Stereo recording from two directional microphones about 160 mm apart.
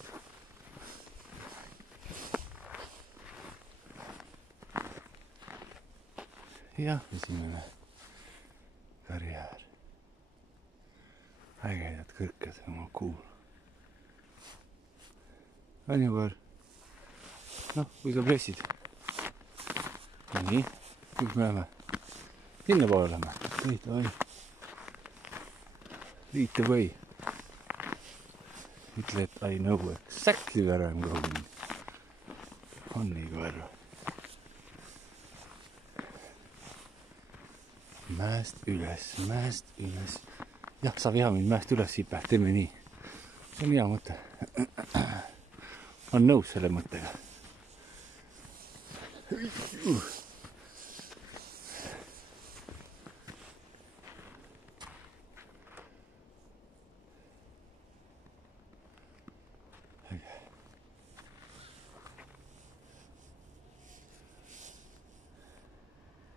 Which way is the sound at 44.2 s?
15° right (ahead or behind).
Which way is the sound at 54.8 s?
25° right (ahead or behind).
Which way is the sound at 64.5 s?
50° right (ahead or behind).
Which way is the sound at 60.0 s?
15° right (ahead or behind).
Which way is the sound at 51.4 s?
70° right (ahead or behind).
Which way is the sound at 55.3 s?
15° right (ahead or behind).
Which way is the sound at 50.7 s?
60° right (ahead or behind).